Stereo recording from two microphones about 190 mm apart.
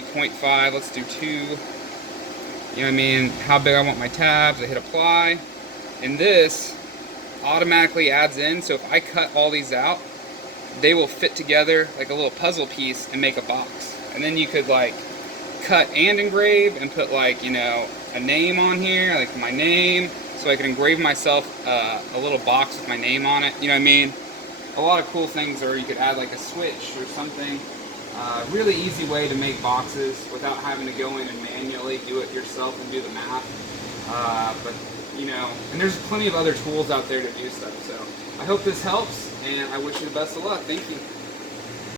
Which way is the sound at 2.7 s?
60° right (ahead or behind).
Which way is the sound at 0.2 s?
65° right (ahead or behind).